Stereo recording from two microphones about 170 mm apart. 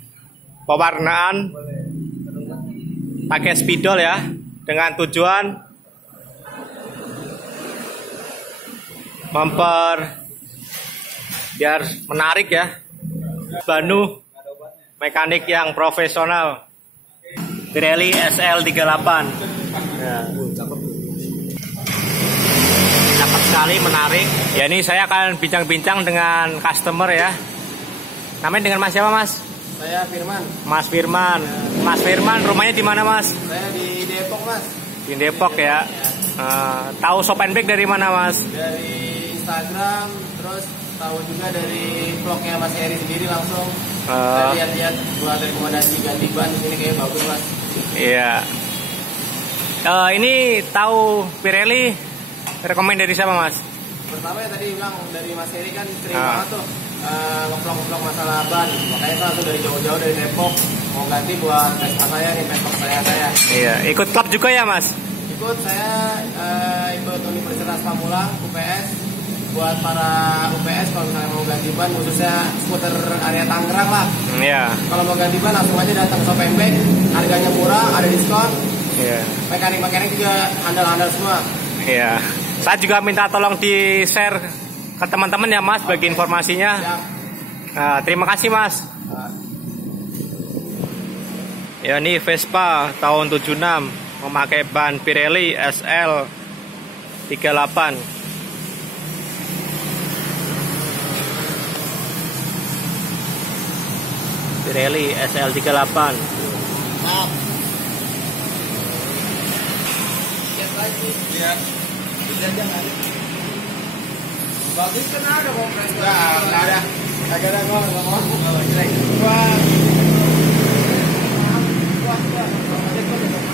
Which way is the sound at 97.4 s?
Centre (ahead or behind).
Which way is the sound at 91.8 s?
Centre (ahead or behind).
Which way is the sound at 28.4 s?
10° right (ahead or behind).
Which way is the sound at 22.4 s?
45° right (ahead or behind).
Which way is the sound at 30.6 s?
10° right (ahead or behind).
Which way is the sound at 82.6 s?
10° right (ahead or behind).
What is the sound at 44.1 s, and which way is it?
Speech, 15° right (ahead or behind).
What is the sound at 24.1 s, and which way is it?
Speech, 10° right (ahead or behind).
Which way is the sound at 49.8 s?
10° right (ahead or behind).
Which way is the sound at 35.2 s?
15° right (ahead or behind).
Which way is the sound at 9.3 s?
10° right (ahead or behind).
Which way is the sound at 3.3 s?
Centre (ahead or behind).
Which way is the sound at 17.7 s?
5° left (ahead or behind).